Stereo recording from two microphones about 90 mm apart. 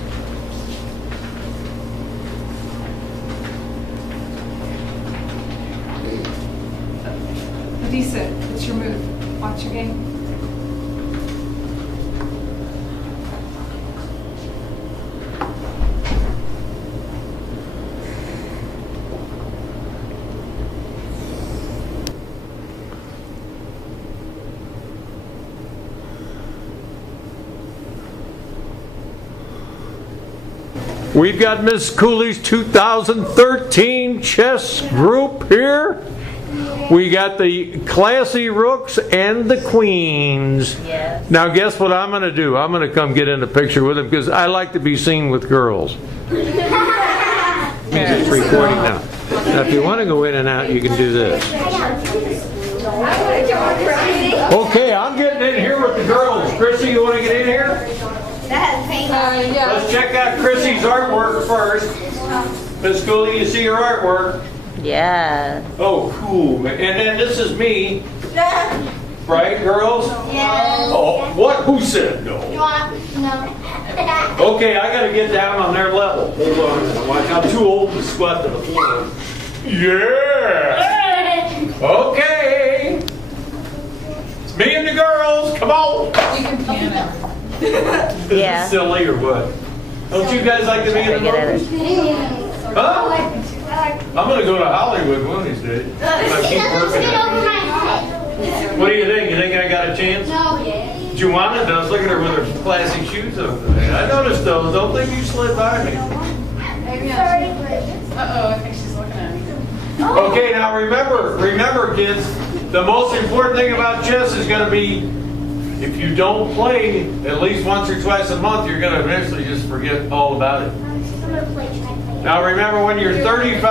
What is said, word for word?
Lisa, it's your move. Watch your game. We've got Miss Cooley's two thousand thirteen chess group here. We got the classy rooks and the queens. Yes. Now guess what I'm going to do? I'm going to come get in a picture with them because I like to be seen with girls. It's recording now. Now if you want to go in and out, you can do this. Okay, I'm getting in here with the girls. Chrissy, you want to get in here? Uh, yeah. Let's check out Chrissy's artwork first. Miss Cooley, you see her artwork? Yeah. Oh, cool. And then this is me. Right, girls? Yeah. Oh, what? Who said no? No. Okay, I got to get down on their level. Hold on. Watch, I'm too old to squat to the floor. Yeah. Okay. It's me and the girls. Come on. You can pan it. Is yeah. this silly or what? Don't you guys like to be in the movies? Huh? I'm going to go to Hollywood one of these days. I keep working. What do you think? You think I got a chance? No. Juana does. Look at her with her classy shoes on today. I noticed those. Don't think you slid by me. Uh-oh, I think she's looking at me. Okay, now remember, remember kids, the most important thing about chess is going to be if you don't play at least once or twice a month, you're going to eventually just forget all about it. Now remember, when you're thirty-five,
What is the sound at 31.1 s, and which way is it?
A man's voice, 35° left (ahead or behind).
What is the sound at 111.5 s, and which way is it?
A man's voice, centre (ahead or behind).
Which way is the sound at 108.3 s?
Centre (ahead or behind).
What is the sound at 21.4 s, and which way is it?
Vehicle, centre (ahead or behind).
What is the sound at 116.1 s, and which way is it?
A man's voice, 5° right (ahead or behind).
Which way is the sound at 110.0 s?
Centre (ahead or behind).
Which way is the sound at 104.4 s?
Centre (ahead or behind).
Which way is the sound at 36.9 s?
25° left (ahead or behind).